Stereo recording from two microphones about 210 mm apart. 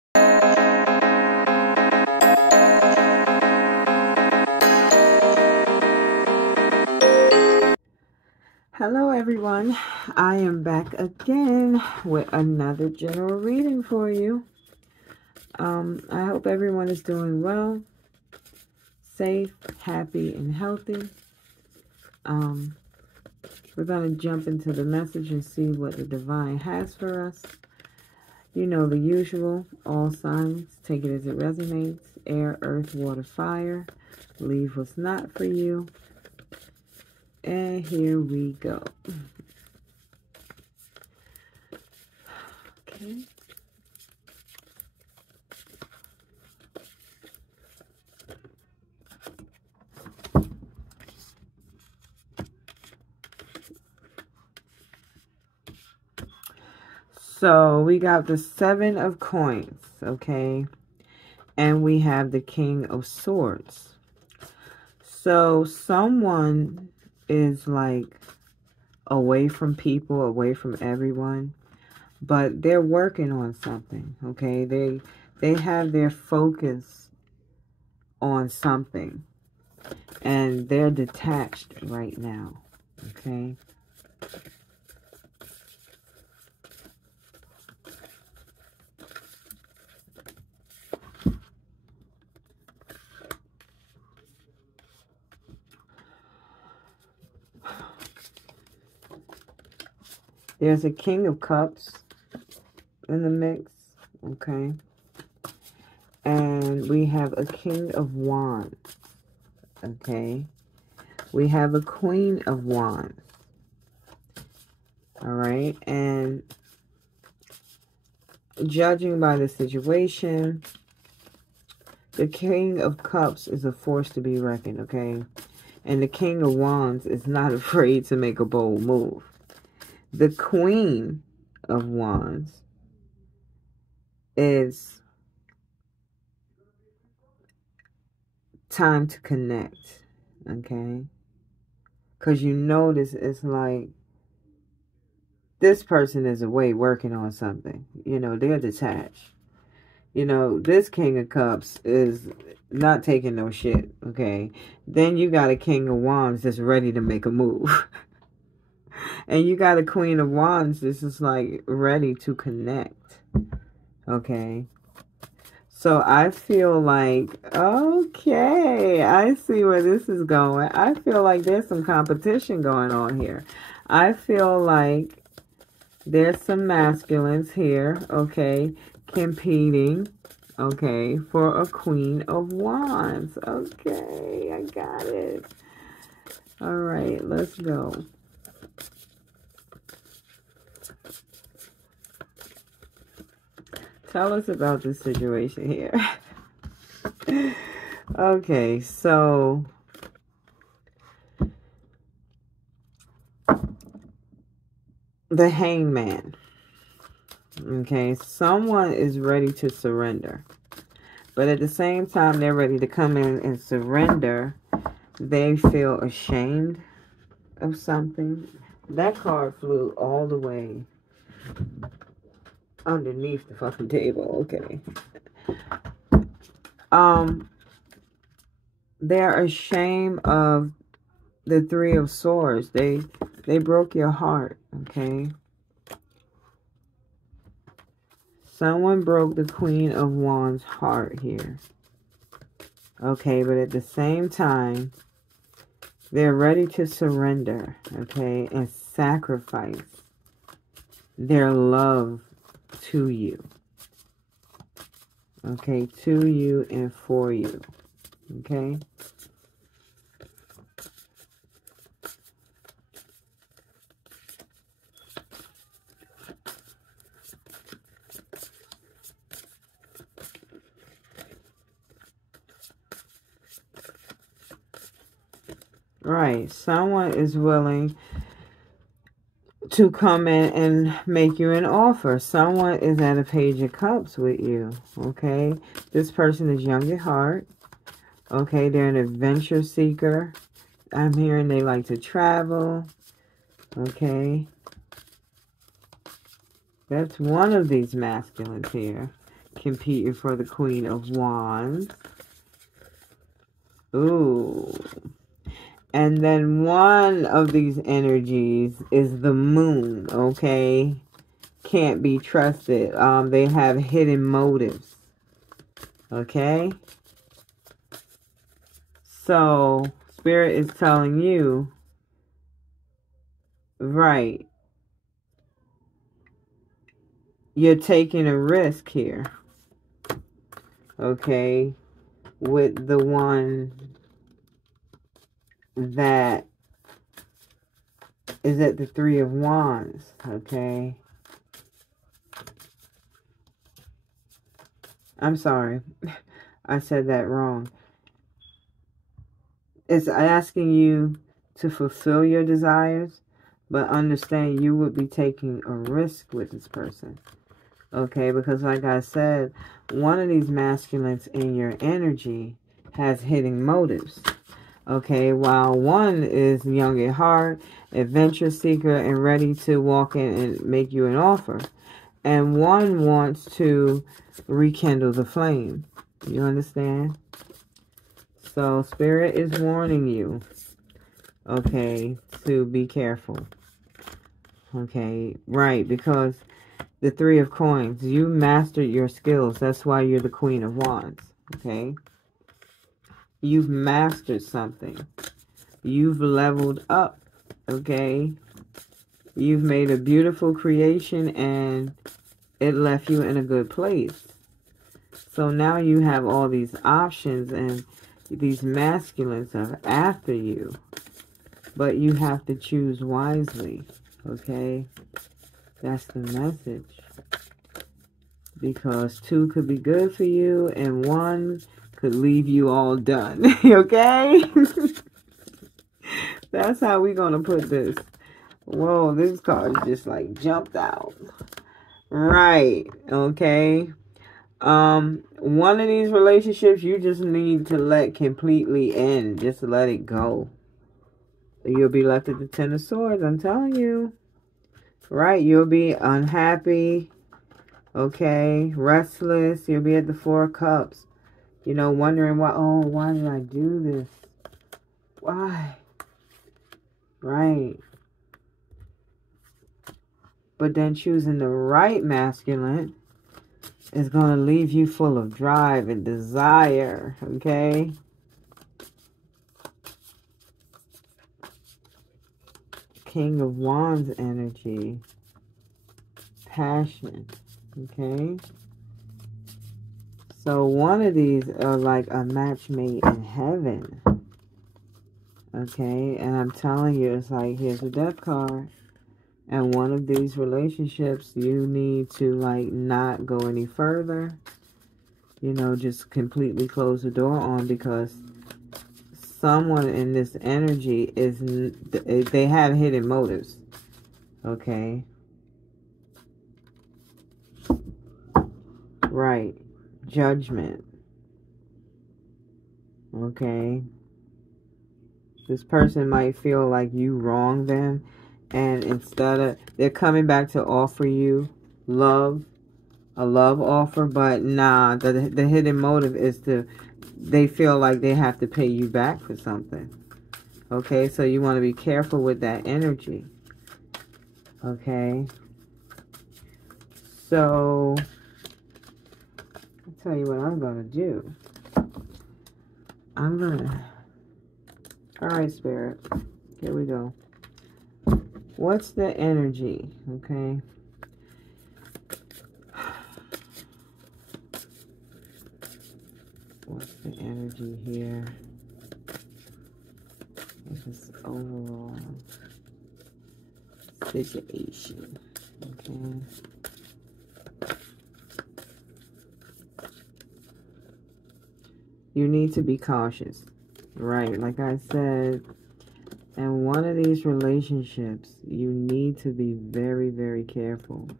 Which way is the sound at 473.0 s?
10° right (ahead or behind).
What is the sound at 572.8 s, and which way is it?
Speech, 5° right (ahead or behind).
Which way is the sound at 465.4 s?
5° right (ahead or behind).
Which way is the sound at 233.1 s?
5° right (ahead or behind).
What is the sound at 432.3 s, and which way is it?
Speech, 50° left (ahead or behind).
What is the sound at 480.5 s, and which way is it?
Speech, 5° right (ahead or behind).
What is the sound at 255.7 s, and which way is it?
Speech, 5° right (ahead or behind).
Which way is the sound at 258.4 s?
10° right (ahead or behind).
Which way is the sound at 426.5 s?
5° right (ahead or behind).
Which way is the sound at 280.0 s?
5° right (ahead or behind).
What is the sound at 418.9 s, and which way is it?
Speech, 5° right (ahead or behind).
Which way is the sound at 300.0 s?
Centre (ahead or behind).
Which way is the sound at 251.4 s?
10° right (ahead or behind).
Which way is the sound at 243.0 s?
5° right (ahead or behind).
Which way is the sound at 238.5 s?
10° right (ahead or behind).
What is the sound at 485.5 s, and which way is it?
Speech, 5° right (ahead or behind).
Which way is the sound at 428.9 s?
10° right (ahead or behind).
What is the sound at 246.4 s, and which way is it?
Speech, 5° right (ahead or behind).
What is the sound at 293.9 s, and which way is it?
Speech, 10° right (ahead or behind).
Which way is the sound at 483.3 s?
15° right (ahead or behind).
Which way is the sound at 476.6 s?
5° right (ahead or behind).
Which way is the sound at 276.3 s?
5° right (ahead or behind).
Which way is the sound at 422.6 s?
Centre (ahead or behind).